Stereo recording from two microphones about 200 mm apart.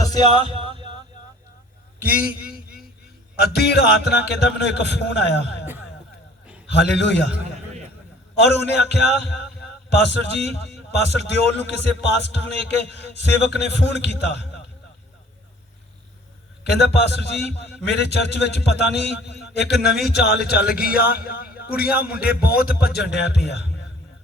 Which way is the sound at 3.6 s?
55° left (ahead or behind).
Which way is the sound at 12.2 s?
60° left (ahead or behind).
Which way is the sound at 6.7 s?
60° left (ahead or behind).